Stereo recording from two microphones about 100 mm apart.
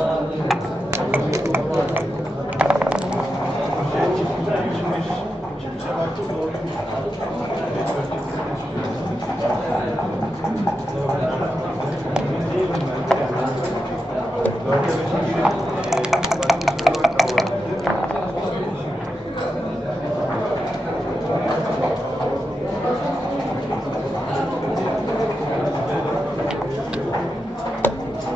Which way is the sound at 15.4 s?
5° right (ahead or behind).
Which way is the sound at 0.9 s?
25° right (ahead or behind).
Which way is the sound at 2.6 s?
10° right (ahead or behind).